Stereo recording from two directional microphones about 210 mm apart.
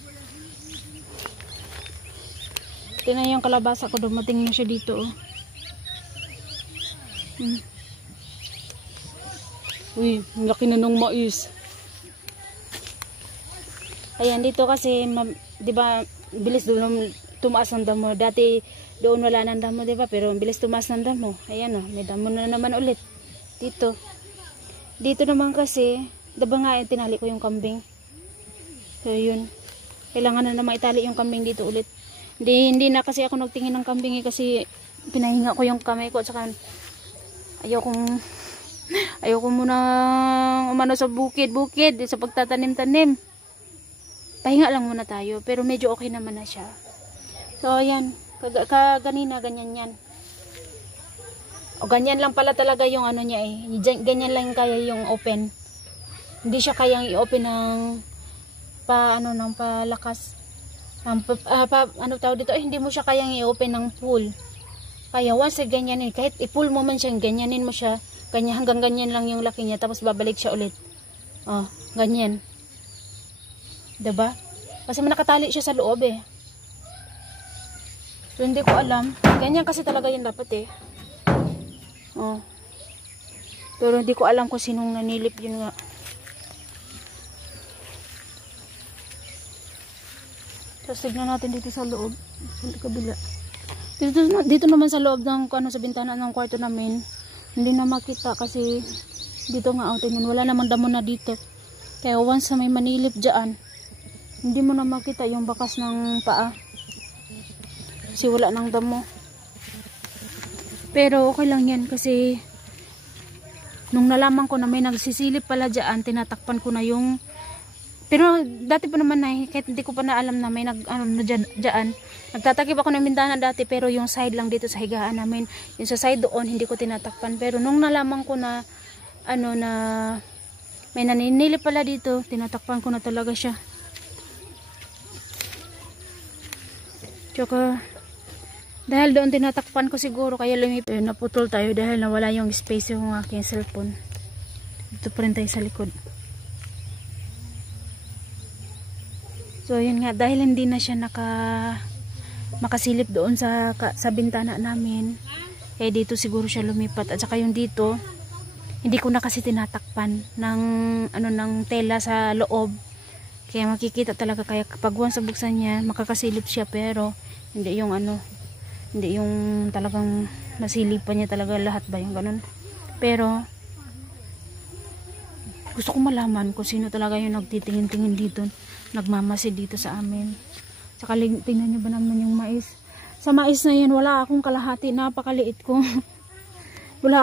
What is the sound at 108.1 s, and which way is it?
Speech, 25° right (ahead or behind).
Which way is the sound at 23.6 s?
40° right (ahead or behind).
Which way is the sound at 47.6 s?
20° right (ahead or behind).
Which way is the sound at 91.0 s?
5° left (ahead or behind).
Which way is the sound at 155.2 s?
20° right (ahead or behind).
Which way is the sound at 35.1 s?
15° right (ahead or behind).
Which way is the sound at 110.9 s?
5° right (ahead or behind).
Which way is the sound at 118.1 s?
Centre (ahead or behind).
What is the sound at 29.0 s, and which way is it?
Speech, 40° right (ahead or behind).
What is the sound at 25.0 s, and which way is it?
Speech, 40° right (ahead or behind).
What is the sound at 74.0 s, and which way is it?
A woman's voice, 20° right (ahead or behind).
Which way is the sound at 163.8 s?
5° right (ahead or behind).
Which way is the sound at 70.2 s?
20° right (ahead or behind).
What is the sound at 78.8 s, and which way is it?
A woman's voice, 20° right (ahead or behind).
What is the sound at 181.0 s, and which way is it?
A woman's voice, 5° right (ahead or behind).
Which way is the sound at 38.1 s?
5° right (ahead or behind).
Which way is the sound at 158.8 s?
5° right (ahead or behind).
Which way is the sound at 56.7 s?
25° right (ahead or behind).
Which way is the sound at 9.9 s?
35° right (ahead or behind).